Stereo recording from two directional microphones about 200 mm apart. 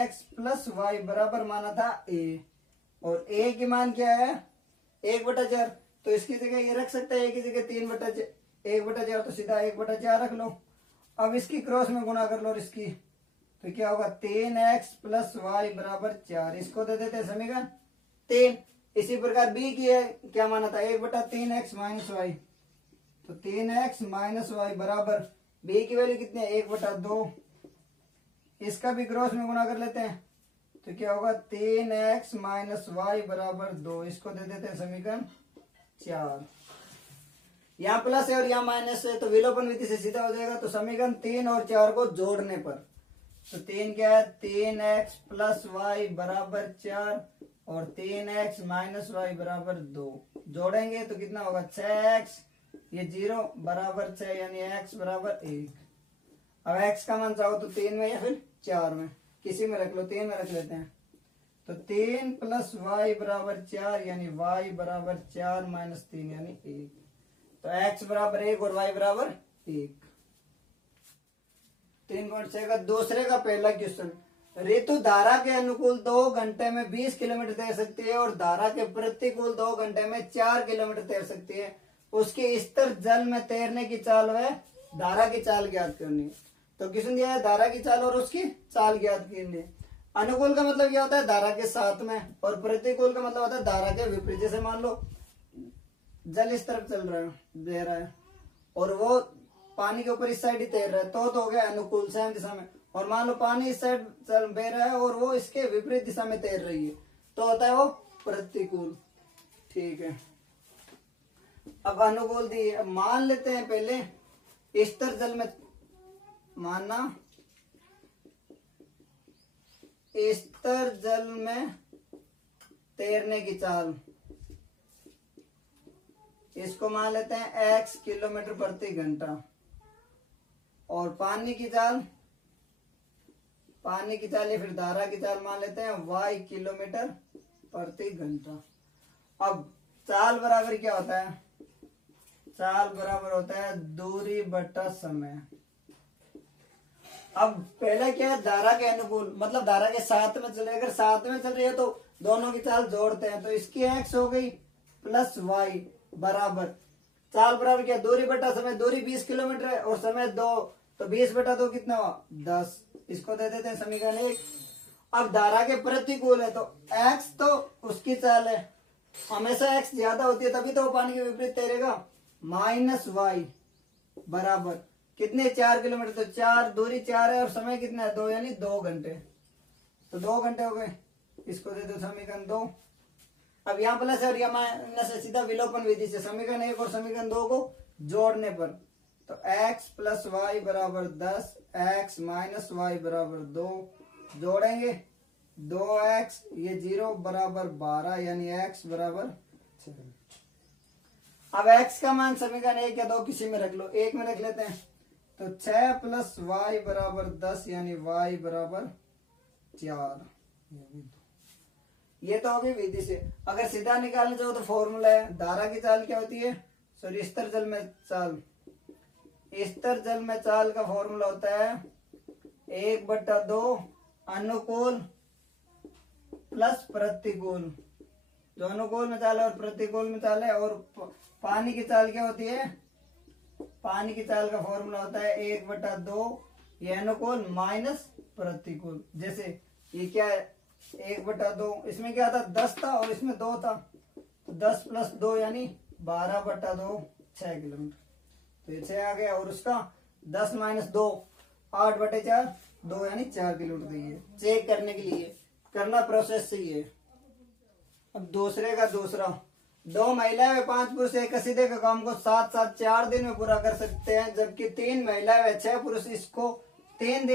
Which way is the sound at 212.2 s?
15° left (ahead or behind).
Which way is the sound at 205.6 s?
15° left (ahead or behind).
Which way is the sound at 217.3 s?
15° left (ahead or behind).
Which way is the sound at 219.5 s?
10° left (ahead or behind).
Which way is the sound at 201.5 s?
20° left (ahead or behind).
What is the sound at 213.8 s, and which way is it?
Speech, 25° left (ahead or behind).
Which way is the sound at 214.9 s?
15° left (ahead or behind).